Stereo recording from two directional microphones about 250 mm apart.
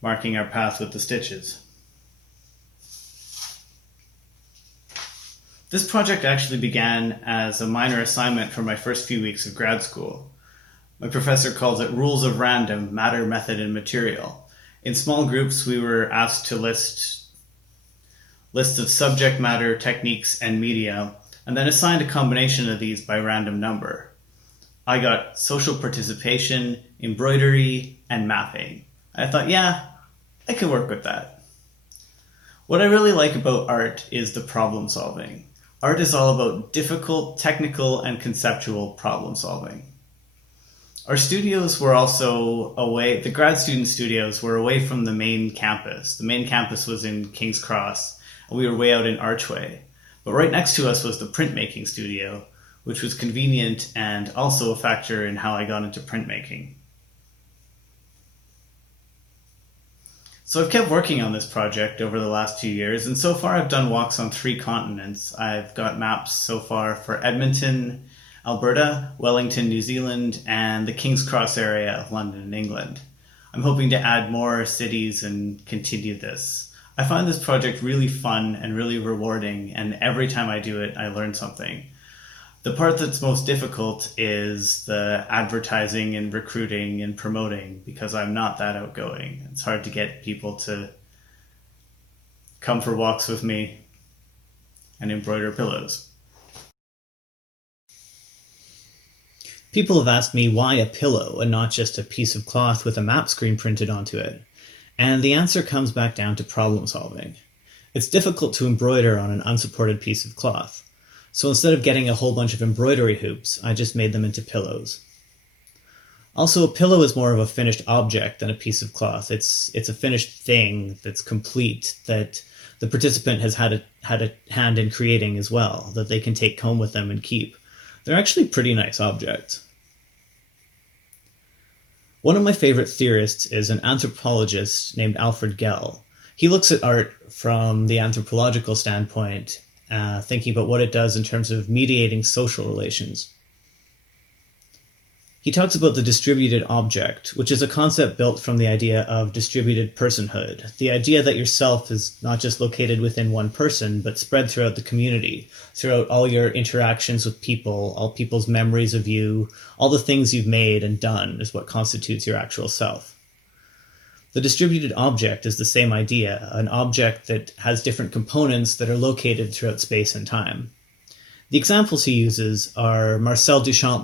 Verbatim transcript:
marking our path with the stitches. This project actually began as a minor assignment for my first few weeks of grad school. My professor calls it Rules of Random, Matter, Method, and Material. In small groups, we were asked to list lists of subject matter, techniques, and media, and then assigned a combination of these by random number. I got social participation, embroidery, and mapping. I thought, yeah, I can work with that. What I really like about art is the problem solving. Art is all about difficult, technical, and conceptual problem solving. Our studios were also away, the grad student studios were away from the main campus. The main campus was in King's Cross, and we were way out in Archway. But right next to us was the printmaking studio, which was convenient and also a factor in how I got into printmaking. So I've kept working on this project over the last few years, and so far I've done walks on three continents. I've got maps so far for Edmonton, Alberta, Wellington, New Zealand, and the King's Cross area of London, England. I'm hoping to add more cities and continue this. I find this project really fun and really rewarding, and every time I do it, I learn something. The part that's most difficult is the advertising and recruiting and promoting, because I'm not that outgoing. It's hard to get people to come for walks with me and embroider pillows. People have asked me why a pillow and not just a piece of cloth with a map screen printed onto it. And the answer comes back down to problem solving. It's difficult to embroider on an unsupported piece of cloth. So instead of getting a whole bunch of embroidery hoops, I just made them into pillows. Also, a pillow is more of a finished object than a piece of cloth. It's it's a finished thing that's complete, that the participant has had a, had a hand in creating as well, that they can take home with them and keep. They're actually pretty nice objects. One of my favorite theorists is an anthropologist named Alfred Gell. He looks at art from the anthropological standpoint, Uh, thinking about what it does in terms of mediating social relations. He talks about the distributed object, which is a concept built from the idea of distributed personhood, the idea that yourself is not just located within one person, but spread throughout the community, throughout all your interactions with people, all people's memories of you, all the things you've made and done is what constitutes your actual self. The distributed object is the same idea, an object that has different components that are located throughout space and time. The examples he uses are Marcel Duchamp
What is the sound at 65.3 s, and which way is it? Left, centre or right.
Speech, centre.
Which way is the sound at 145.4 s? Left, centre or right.
Left.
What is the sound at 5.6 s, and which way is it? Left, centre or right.
Speech, centre.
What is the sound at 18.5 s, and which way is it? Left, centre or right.
Speech, centre.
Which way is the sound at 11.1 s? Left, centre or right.
Centre.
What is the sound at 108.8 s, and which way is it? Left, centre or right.
Speech, left.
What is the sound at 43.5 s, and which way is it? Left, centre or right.
Speech, centre.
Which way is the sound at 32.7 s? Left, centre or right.
Centre.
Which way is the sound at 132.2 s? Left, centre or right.
Left.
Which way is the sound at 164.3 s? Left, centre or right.
Left.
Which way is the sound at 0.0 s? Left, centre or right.
Centre.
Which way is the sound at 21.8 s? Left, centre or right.
Centre.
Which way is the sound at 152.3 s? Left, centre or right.
Centre.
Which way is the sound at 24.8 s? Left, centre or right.
Centre.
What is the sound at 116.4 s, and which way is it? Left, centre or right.
Speech, left.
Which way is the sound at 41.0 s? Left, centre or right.
Centre.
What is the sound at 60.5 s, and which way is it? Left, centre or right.
Speech, centre.